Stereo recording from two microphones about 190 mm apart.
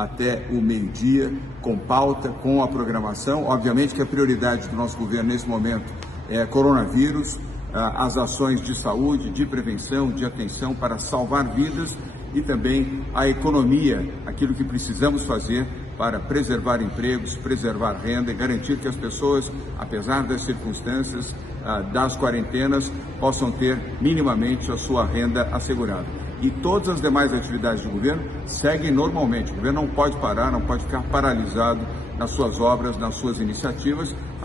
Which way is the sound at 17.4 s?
10° right (ahead or behind).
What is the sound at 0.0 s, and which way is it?
A man's voice, 15° right (ahead or behind).